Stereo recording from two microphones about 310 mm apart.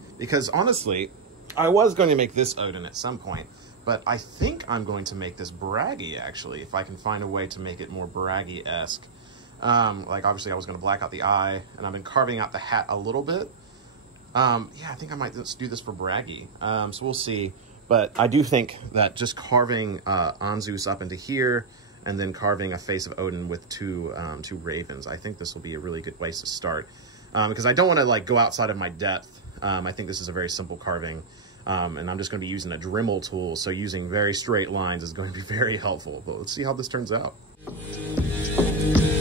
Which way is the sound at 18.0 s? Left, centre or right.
Right.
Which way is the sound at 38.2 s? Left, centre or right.
Centre.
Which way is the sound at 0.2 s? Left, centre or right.
Centre.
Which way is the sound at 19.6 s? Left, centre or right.
Centre.